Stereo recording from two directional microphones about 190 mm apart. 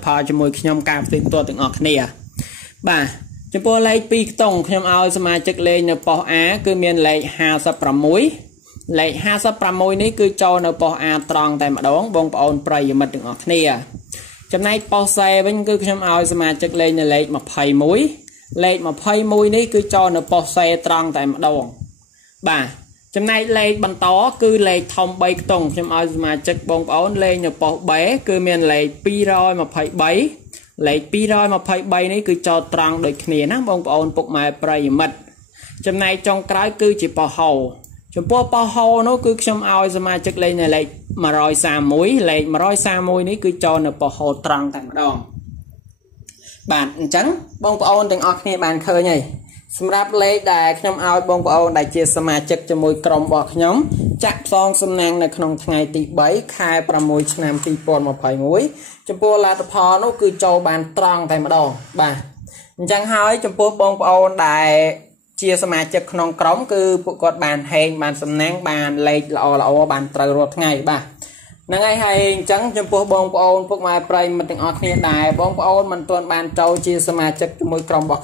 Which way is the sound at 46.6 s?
40° left (ahead or behind).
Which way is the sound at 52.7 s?
30° left (ahead or behind).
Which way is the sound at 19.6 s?
30° left (ahead or behind).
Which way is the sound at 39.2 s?
35° left (ahead or behind).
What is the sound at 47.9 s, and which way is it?
Speech, 25° left (ahead or behind).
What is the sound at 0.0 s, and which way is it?
Speech, 55° left (ahead or behind).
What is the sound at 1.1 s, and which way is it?
Speech, 40° left (ahead or behind).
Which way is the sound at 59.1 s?
30° left (ahead or behind).